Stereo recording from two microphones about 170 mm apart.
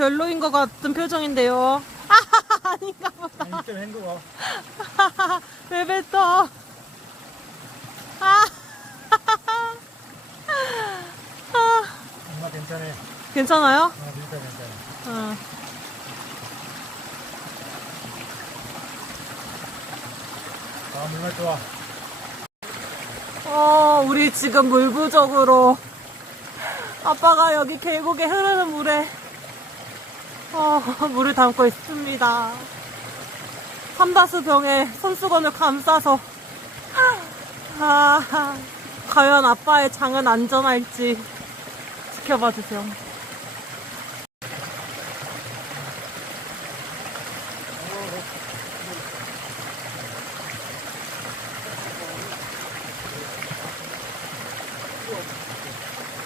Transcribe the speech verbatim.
별로인 것 같은 표정인데요. 아닌가 보다. 아니, 좀 헹구고. 왜 뱉어? 아. 엄마 괜찮아. 괜찮아요? 어, 진짜 괜찮아. 어. 아, 물맛 좋아. 어, 우리 지금 물부족으로 아빠가 여기 계곡에 흐르는 물에 어, 물을 담고 있습니다. 삼다수 병에 손수건을 감싸서 아, 과연 아빠의 장은 안전할지 지켜봐 주세요.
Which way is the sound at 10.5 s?
5° left (ahead or behind).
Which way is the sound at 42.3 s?
10° right (ahead or behind).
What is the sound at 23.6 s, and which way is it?
Speech, 15° right (ahead or behind).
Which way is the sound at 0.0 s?
Centre (ahead or behind).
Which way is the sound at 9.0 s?
5° left (ahead or behind).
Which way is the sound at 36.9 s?
15° right (ahead or behind).